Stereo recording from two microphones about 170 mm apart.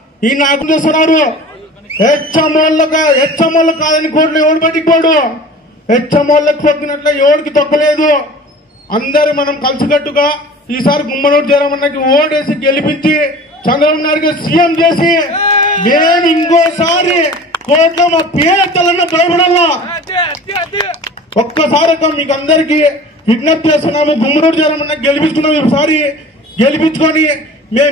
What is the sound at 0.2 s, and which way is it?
A man's voice, 50° left (ahead or behind).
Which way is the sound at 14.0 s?
55° left (ahead or behind).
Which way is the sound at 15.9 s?
25° left (ahead or behind).